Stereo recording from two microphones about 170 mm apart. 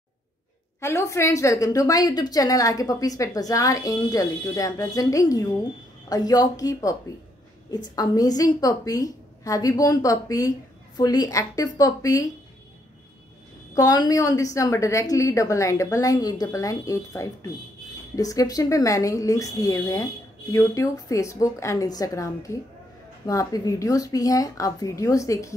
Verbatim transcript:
Hello friends, welcome to my YouTube channel R K Puppies Pet Bazaar in Delhi. Today I am presenting you a Yorkie puppy. It's amazing puppy, heavy bone puppy, fully active puppy. Call me on this number directly double nine double nine eight double nine eight five two. Description पे मैंने links दिए हुए हैं YouTube, Facebook and Instagram की, वहाँ पे videos भी हैं, आप वीडियोस देखिए।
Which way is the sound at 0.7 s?
15° left (ahead or behind).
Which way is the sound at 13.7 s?
25° left (ahead or behind).